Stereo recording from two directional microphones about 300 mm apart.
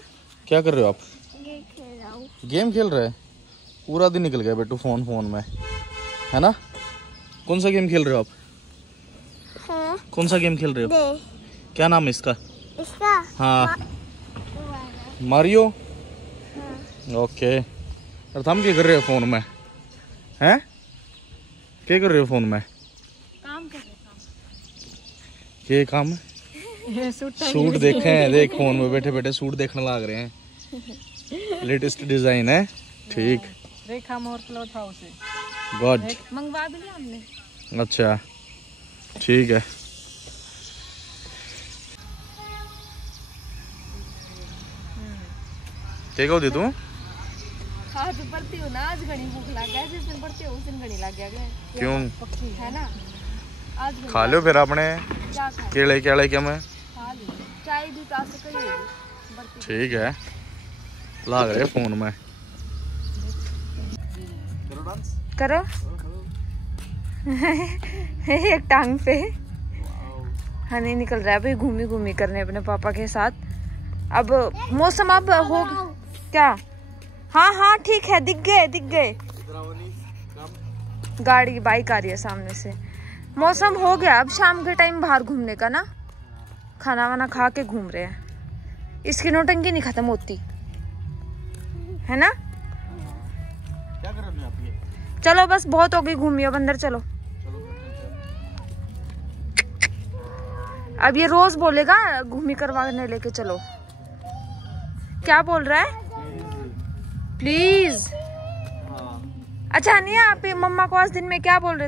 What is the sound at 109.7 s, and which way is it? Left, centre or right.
Speech, centre.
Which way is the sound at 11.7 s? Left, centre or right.
Centre.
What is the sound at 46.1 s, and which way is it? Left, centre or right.
Speech, centre.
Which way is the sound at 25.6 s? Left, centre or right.
Centre.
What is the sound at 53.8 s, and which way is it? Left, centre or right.
Speech, centre.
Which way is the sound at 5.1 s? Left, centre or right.
Right.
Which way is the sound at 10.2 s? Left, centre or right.
Centre.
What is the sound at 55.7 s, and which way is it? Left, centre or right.
Speech, centre.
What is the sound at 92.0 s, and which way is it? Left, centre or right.
Speech, centre.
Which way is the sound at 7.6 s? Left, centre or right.
Centre.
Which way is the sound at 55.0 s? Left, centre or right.
Right.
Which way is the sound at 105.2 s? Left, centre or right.
Centre.